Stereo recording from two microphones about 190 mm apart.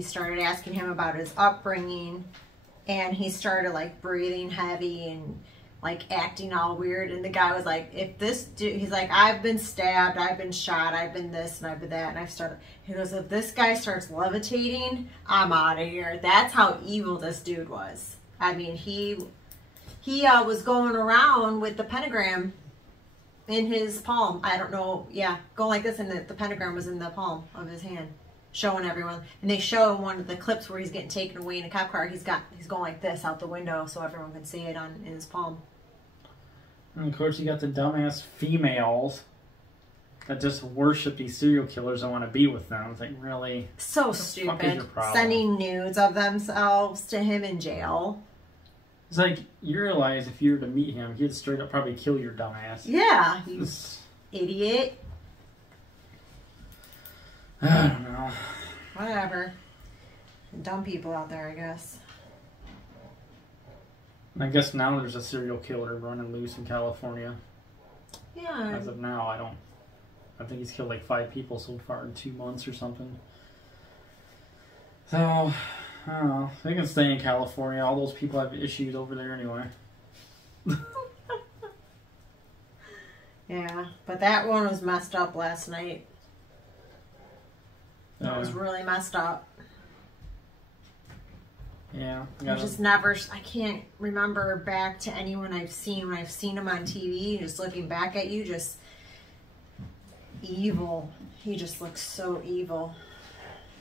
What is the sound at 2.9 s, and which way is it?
Speech, centre (ahead or behind).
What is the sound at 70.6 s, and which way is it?
Speech, 15° left (ahead or behind).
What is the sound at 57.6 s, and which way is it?
Speech, 15° left (ahead or behind).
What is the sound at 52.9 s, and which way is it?
A woman's voice, centre (ahead or behind).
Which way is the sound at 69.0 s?
15° left (ahead or behind).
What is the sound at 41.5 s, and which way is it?
Speech, 15° left (ahead or behind).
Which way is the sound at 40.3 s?
15° left (ahead or behind).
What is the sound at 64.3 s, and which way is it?
Speech, 15° left (ahead or behind).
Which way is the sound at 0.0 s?
Centre (ahead or behind).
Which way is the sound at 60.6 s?
Centre (ahead or behind).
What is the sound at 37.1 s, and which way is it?
Speech, 20° left (ahead or behind).